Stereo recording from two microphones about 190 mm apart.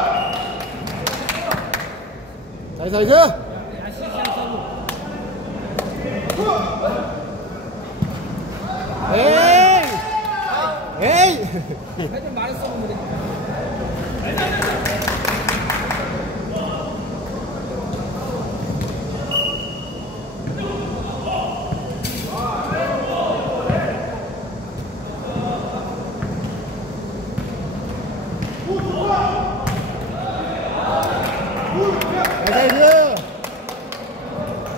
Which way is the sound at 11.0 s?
35° right (ahead or behind).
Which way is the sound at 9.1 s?
35° right (ahead or behind).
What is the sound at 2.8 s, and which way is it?
A man's voice, 30° right (ahead or behind).